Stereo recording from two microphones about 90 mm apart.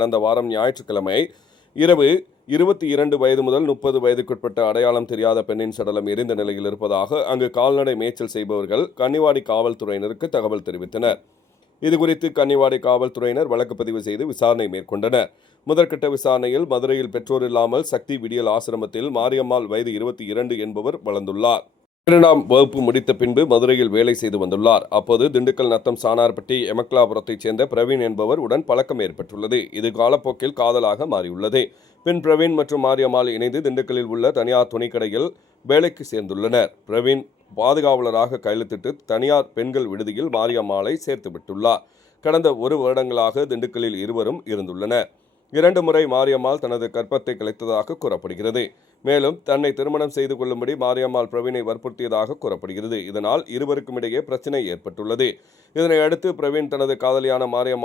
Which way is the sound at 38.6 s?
40° left (ahead or behind).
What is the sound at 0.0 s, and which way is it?
Speech, 55° left (ahead or behind).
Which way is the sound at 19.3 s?
60° left (ahead or behind).